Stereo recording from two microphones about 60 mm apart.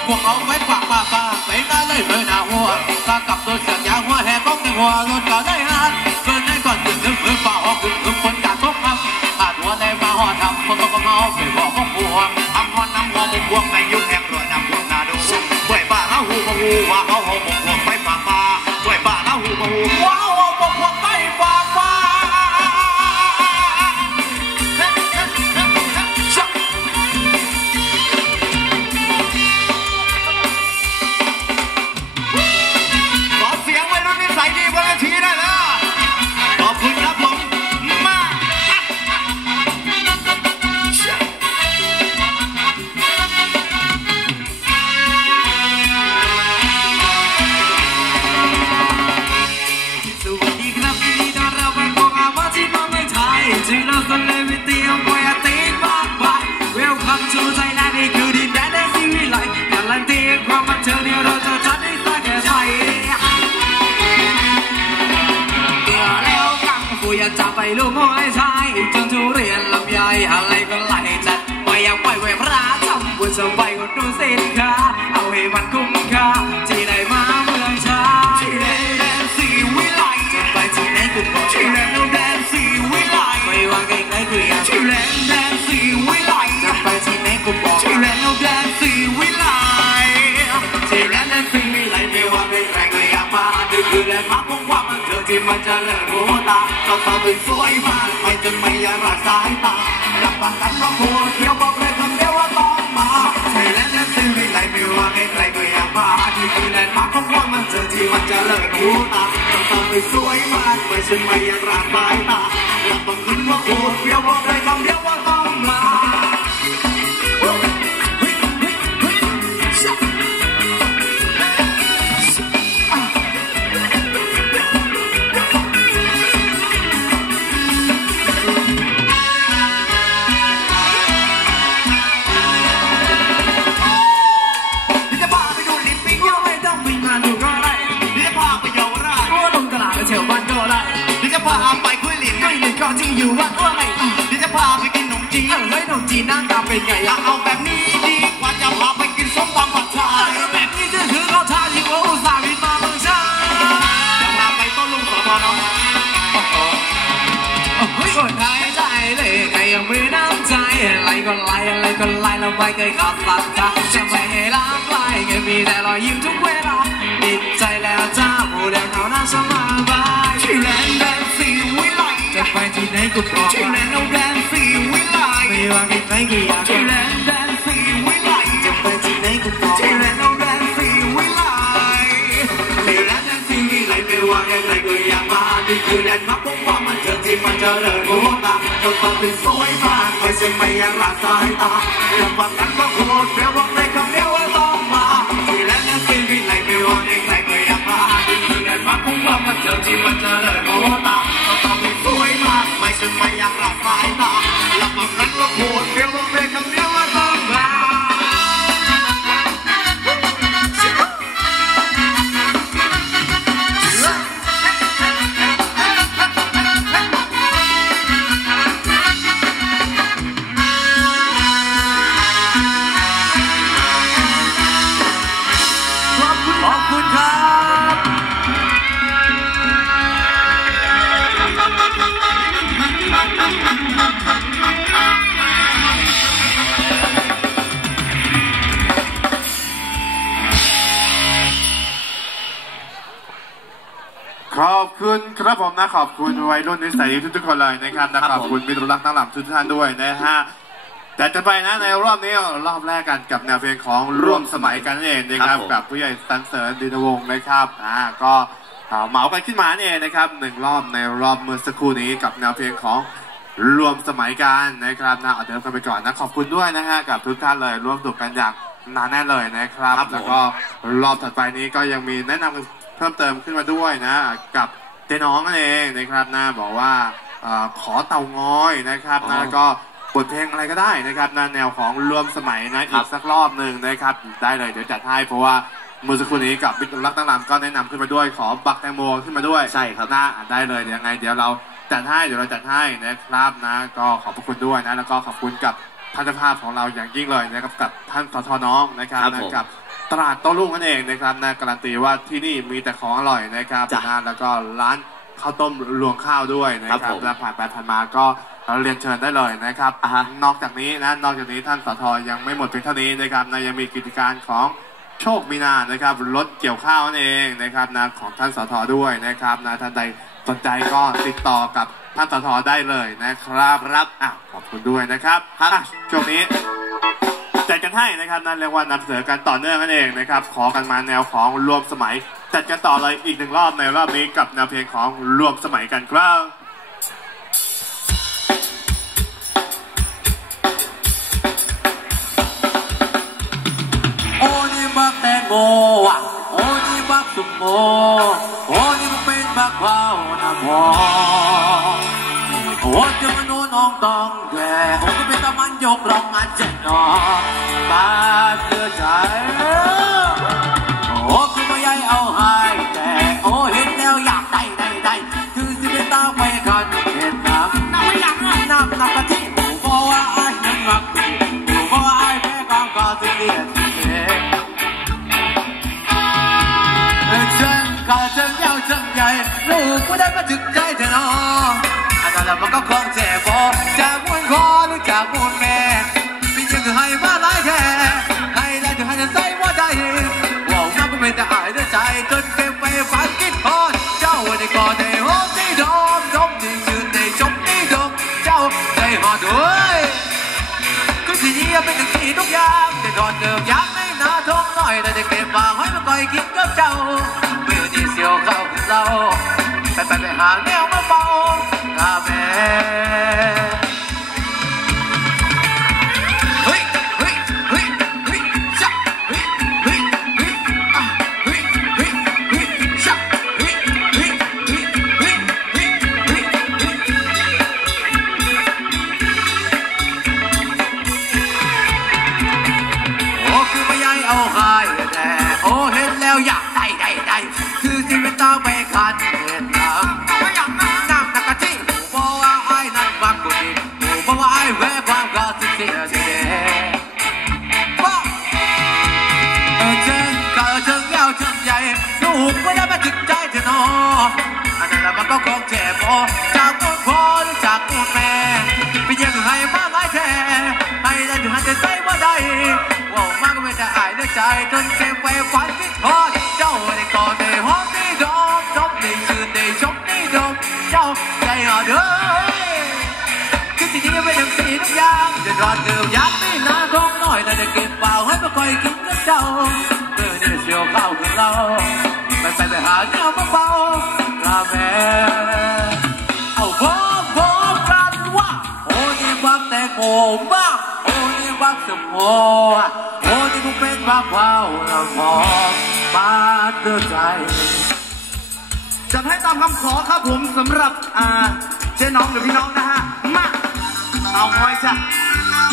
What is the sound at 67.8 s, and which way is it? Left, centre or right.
Music, left.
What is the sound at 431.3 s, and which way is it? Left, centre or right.
Music, centre.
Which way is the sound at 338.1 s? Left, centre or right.
Left.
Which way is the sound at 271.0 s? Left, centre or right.
Left.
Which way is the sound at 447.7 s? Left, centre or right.
Centre.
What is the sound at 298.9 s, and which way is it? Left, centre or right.
A man's voice, left.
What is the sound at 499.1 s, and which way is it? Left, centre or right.
Music, left.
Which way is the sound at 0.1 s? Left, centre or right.
Centre.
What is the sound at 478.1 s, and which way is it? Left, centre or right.
Music, left.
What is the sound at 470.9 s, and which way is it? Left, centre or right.
Music, centre.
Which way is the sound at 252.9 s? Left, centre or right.
Left.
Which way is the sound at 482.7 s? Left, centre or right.
Left.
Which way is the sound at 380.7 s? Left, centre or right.
Centre.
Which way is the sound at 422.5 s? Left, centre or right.
Centre.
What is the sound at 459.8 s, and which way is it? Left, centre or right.
Music, centre.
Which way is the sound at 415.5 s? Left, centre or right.
Centre.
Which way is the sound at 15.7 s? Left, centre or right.
Centre.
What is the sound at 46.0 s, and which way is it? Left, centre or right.
Music, centre.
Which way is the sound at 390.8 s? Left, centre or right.
Centre.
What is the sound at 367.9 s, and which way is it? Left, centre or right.
Music, left.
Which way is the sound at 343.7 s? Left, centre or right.
Left.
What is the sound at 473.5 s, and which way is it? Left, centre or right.
Music, centre.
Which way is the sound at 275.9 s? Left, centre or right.
Left.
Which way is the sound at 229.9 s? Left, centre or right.
Centre.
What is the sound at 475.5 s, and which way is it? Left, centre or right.
Music, centre.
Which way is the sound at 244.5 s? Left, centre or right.
Left.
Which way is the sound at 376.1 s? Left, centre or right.
Left.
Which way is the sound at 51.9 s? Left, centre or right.
Centre.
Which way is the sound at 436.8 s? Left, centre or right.
Centre.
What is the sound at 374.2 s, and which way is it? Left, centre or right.
Music, left.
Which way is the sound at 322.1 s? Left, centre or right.
Left.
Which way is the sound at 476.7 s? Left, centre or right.
Left.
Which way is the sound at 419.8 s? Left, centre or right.
Centre.